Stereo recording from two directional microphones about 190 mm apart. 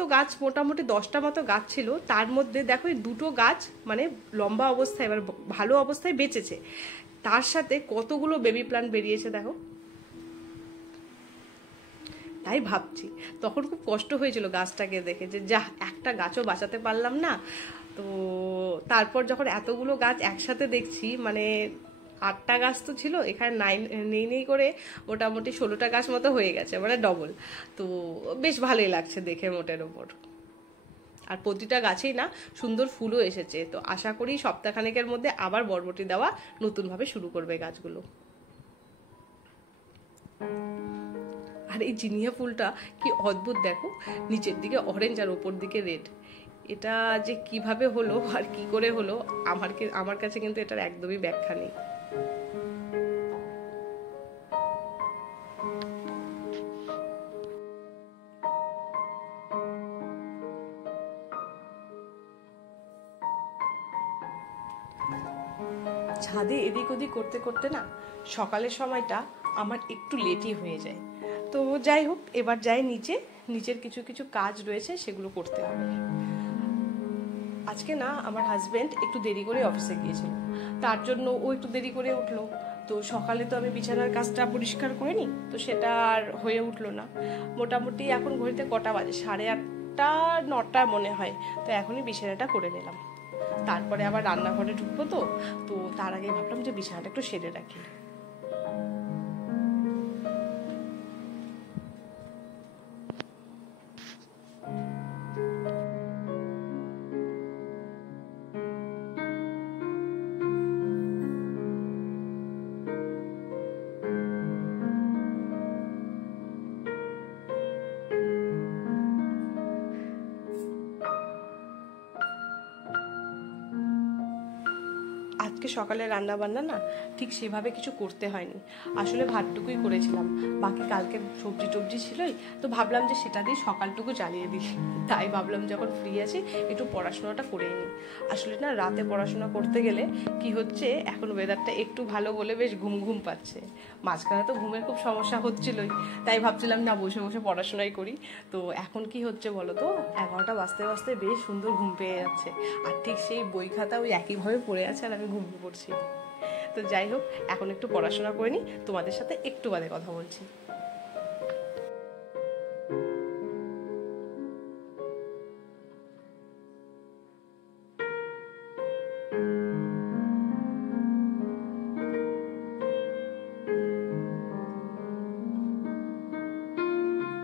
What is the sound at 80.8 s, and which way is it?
Speech, 5° left (ahead or behind).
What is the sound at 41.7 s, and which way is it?
A woman's voice, 10° right (ahead or behind).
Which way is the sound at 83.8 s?
Centre (ahead or behind).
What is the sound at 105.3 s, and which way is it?
Music, 60° left (ahead or behind).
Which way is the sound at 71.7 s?
5° right (ahead or behind).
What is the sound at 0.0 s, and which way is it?
Speech, 10° right (ahead or behind).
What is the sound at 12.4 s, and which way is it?
Speech, 10° right (ahead or behind).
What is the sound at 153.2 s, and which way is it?
Speech, 10° left (ahead or behind).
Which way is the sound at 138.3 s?
Centre (ahead or behind).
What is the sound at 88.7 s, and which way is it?
Speech, centre (ahead or behind).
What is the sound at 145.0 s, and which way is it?
Speech, 5° left (ahead or behind).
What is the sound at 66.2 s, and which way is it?
Music, 15° left (ahead or behind).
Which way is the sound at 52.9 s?
60° left (ahead or behind).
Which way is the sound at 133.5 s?
10° left (ahead or behind).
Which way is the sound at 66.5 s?
10° left (ahead or behind).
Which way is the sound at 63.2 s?
65° left (ahead or behind).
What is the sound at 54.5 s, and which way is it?
Music, 60° left (ahead or behind).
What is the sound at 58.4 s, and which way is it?
Music, 65° left (ahead or behind).